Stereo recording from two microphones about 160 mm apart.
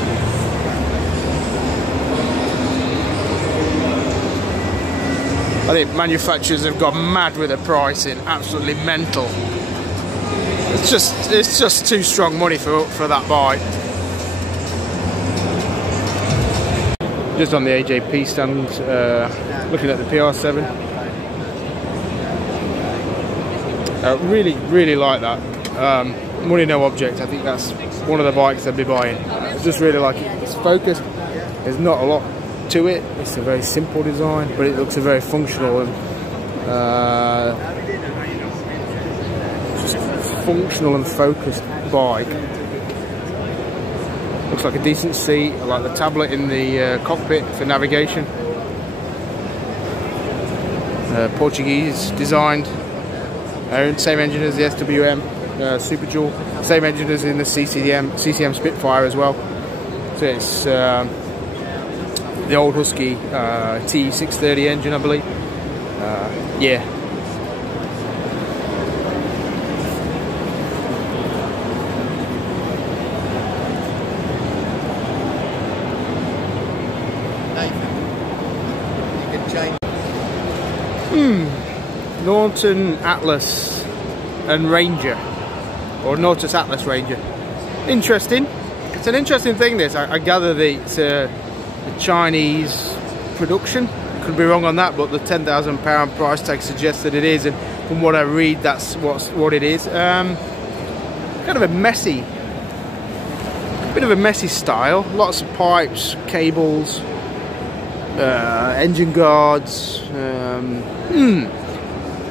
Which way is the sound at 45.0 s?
15° right (ahead or behind).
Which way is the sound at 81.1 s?
Centre (ahead or behind).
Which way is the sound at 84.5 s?
10° right (ahead or behind).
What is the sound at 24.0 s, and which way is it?
Speech, 5° right (ahead or behind).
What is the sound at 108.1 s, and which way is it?
Speech, 10° right (ahead or behind).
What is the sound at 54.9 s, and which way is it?
A man's voice, 20° right (ahead or behind).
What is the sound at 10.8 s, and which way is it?
Speech, 5° right (ahead or behind).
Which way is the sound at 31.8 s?
15° right (ahead or behind).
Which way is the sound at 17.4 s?
10° right (ahead or behind).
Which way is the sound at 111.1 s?
Centre (ahead or behind).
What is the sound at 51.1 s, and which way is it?
Speech, centre (ahead or behind).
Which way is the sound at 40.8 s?
15° right (ahead or behind).